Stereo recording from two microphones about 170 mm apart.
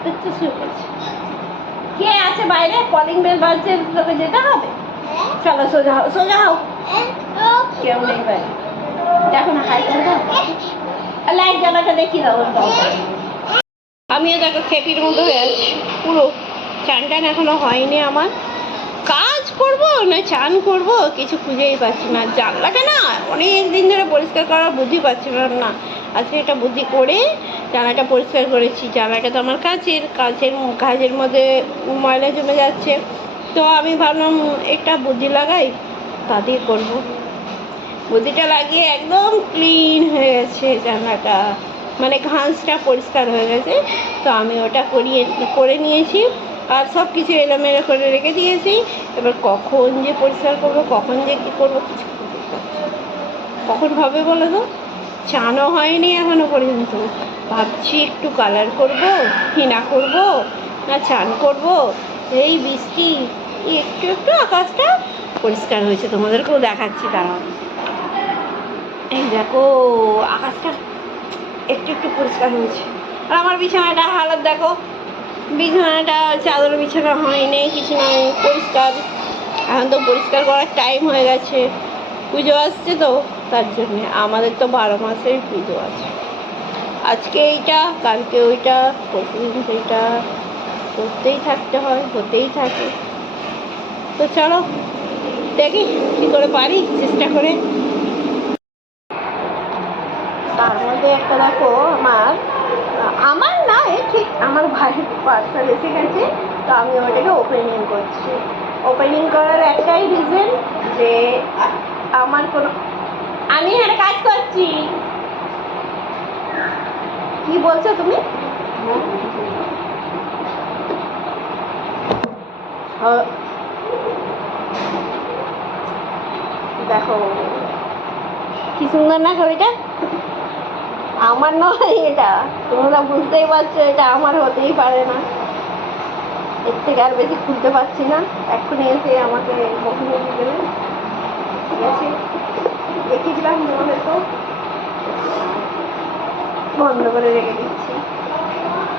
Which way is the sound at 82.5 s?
10° left (ahead or behind).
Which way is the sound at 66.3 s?
5° left (ahead or behind).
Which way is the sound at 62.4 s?
20° left (ahead or behind).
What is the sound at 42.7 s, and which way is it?
A woman's voice, 15° left (ahead or behind).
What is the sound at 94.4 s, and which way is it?
A woman's voice, 15° left (ahead or behind).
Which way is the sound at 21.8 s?
15° left (ahead or behind).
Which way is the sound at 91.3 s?
15° left (ahead or behind).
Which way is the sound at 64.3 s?
15° left (ahead or behind).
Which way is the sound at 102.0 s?
20° right (ahead or behind).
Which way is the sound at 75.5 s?
5° left (ahead or behind).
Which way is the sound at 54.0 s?
15° left (ahead or behind).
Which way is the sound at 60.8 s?
15° left (ahead or behind).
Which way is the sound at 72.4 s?
10° right (ahead or behind).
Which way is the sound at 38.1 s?
15° left (ahead or behind).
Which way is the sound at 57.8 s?
10° left (ahead or behind).